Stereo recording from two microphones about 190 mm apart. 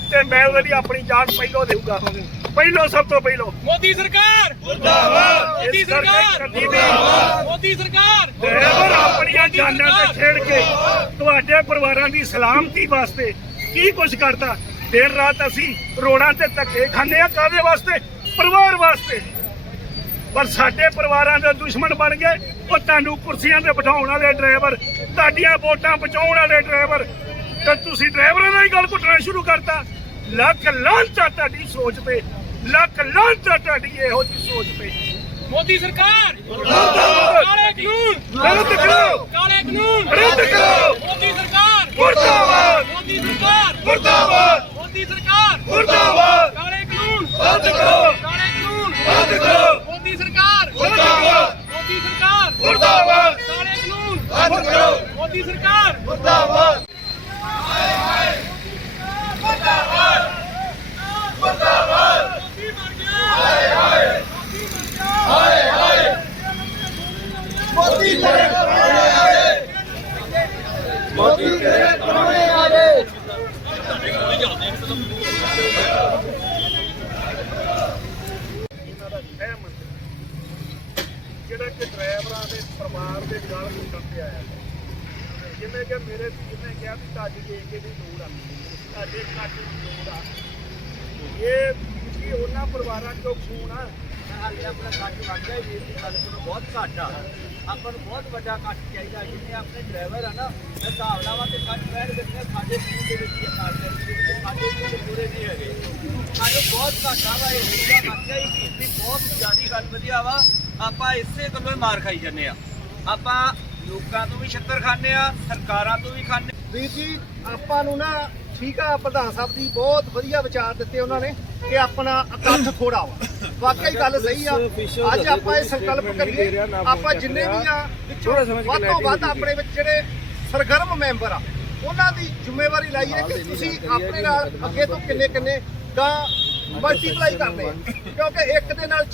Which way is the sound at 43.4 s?
20° right (ahead or behind).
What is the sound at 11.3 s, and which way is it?
Speech, 5° right (ahead or behind).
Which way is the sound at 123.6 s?
5° right (ahead or behind).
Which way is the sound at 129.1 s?
Centre (ahead or behind).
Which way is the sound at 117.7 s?
10° right (ahead or behind).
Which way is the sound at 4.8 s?
50° right (ahead or behind).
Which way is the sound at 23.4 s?
Centre (ahead or behind).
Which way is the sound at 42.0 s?
Centre (ahead or behind).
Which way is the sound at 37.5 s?
35° right (ahead or behind).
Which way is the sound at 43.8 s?
5° left (ahead or behind).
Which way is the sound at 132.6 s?
Centre (ahead or behind).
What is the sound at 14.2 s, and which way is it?
Speech, 5° right (ahead or behind).